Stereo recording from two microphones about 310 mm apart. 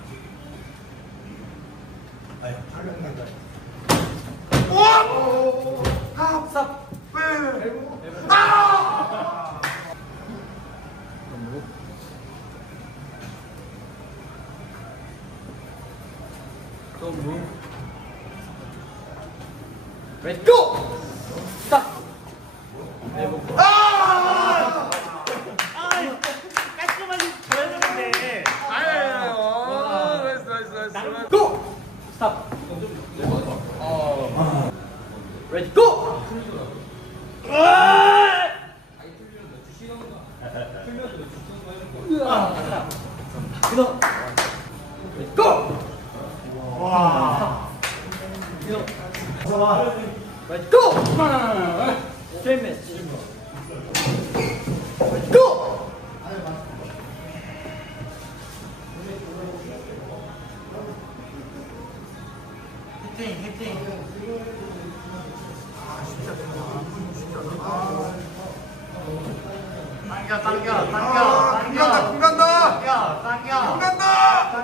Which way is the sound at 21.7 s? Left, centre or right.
Centre.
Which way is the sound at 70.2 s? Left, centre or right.
Centre.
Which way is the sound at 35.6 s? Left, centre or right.
Centre.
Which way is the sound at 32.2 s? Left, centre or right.
Centre.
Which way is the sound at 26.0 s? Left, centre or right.
Centre.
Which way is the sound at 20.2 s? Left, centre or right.
Centre.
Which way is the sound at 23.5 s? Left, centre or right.
Centre.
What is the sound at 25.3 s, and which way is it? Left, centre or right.
Music, centre.